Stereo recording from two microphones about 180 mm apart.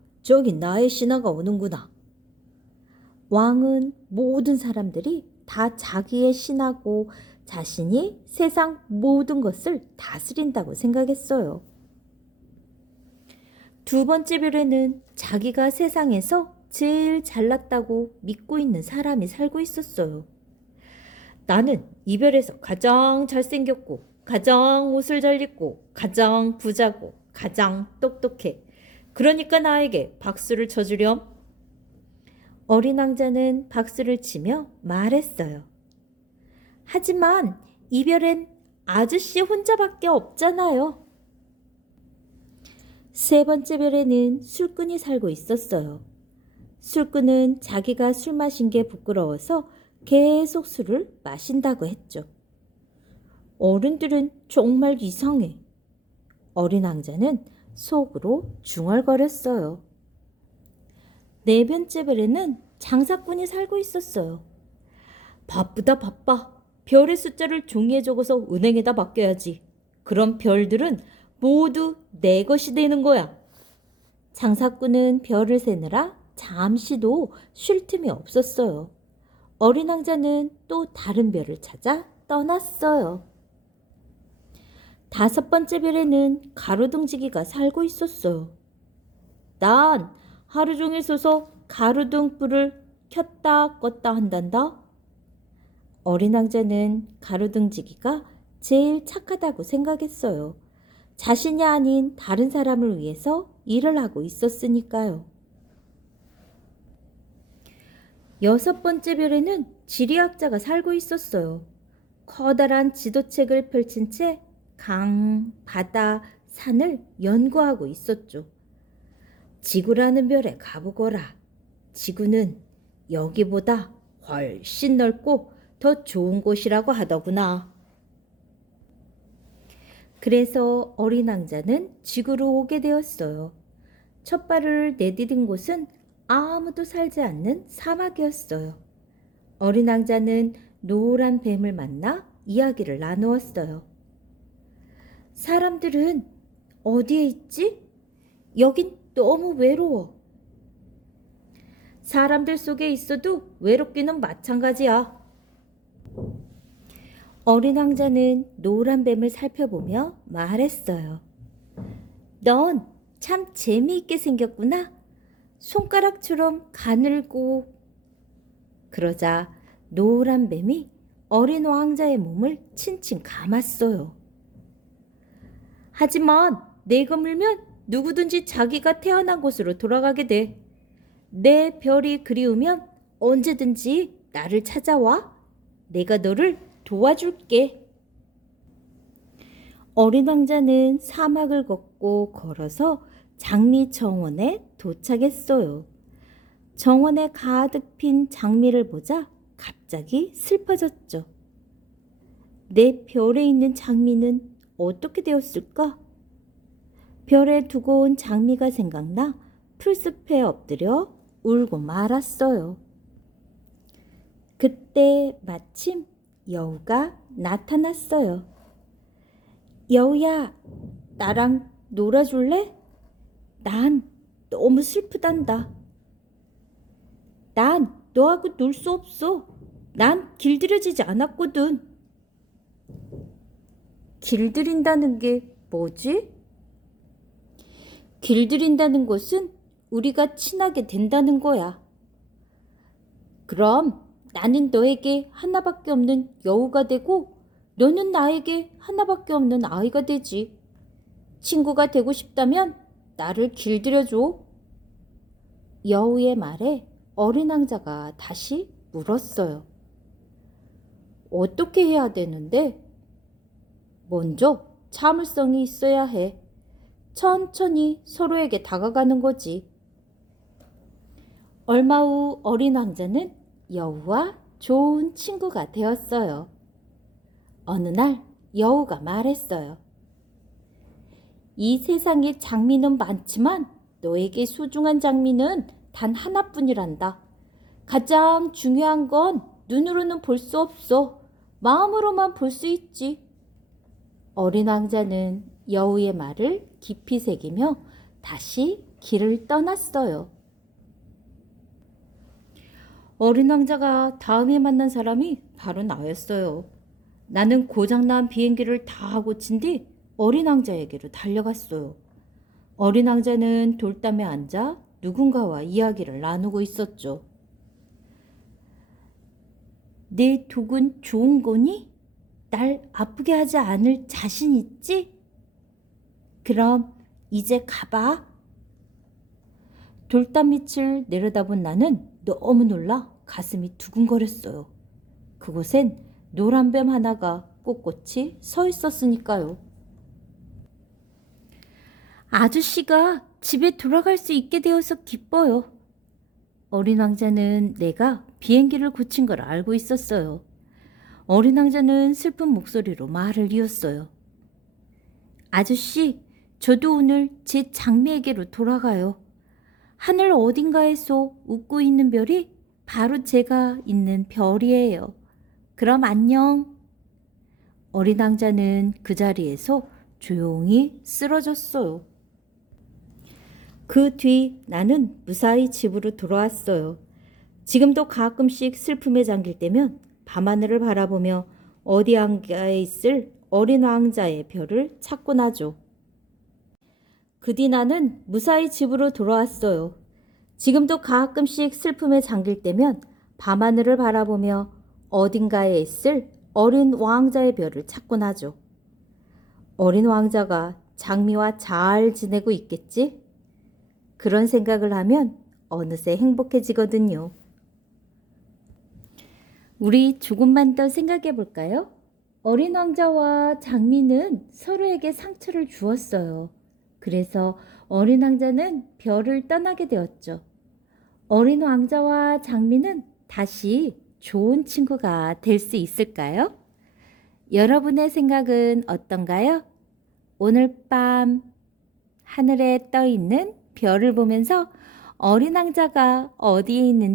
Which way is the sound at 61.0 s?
35° right (ahead or behind).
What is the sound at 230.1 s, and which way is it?
Speech, 40° right (ahead or behind).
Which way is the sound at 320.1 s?
40° right (ahead or behind).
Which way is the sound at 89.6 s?
30° right (ahead or behind).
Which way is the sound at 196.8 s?
40° right (ahead or behind).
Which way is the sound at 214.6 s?
30° right (ahead or behind).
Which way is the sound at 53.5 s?
35° right (ahead or behind).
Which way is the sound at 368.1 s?
65° right (ahead or behind).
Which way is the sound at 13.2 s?
40° right (ahead or behind).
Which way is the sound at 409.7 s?
60° right (ahead or behind).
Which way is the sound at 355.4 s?
70° right (ahead or behind).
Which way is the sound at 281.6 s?
30° right (ahead or behind).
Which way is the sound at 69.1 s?
35° right (ahead or behind).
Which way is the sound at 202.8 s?
40° right (ahead or behind).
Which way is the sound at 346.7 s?
75° right (ahead or behind).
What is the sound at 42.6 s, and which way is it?
Speech, 25° right (ahead or behind).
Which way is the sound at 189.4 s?
35° right (ahead or behind).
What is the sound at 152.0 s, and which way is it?
A woman's voice, 65° right (ahead or behind).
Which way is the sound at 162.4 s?
40° right (ahead or behind).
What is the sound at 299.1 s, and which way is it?
A woman's voice, 20° right (ahead or behind).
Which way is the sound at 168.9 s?
50° right (ahead or behind).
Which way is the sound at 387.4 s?
30° right (ahead or behind).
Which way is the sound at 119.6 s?
55° right (ahead or behind).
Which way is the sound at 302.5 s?
45° right (ahead or behind).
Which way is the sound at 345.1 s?
70° right (ahead or behind).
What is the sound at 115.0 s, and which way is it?
A woman's voice, 55° right (ahead or behind).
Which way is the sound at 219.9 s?
30° right (ahead or behind).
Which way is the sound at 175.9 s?
55° right (ahead or behind).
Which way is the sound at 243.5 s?
25° right (ahead or behind).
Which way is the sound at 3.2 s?
30° right (ahead or behind).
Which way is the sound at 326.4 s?
40° right (ahead or behind).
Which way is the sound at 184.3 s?
50° right (ahead or behind).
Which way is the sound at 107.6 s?
50° right (ahead or behind).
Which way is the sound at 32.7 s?
45° right (ahead or behind).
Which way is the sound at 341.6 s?
60° right (ahead or behind).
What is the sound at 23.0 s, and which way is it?
A woman's voice, 40° right (ahead or behind).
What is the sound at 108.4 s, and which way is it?
A woman's voice, 55° right (ahead or behind).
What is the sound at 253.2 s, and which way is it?
A woman's voice, 25° right (ahead or behind).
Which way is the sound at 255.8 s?
25° right (ahead or behind).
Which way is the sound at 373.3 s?
40° right (ahead or behind).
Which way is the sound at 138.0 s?
55° right (ahead or behind).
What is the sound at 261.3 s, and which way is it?
A woman's voice, 25° right (ahead or behind).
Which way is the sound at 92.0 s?
35° right (ahead or behind).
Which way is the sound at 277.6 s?
30° right (ahead or behind).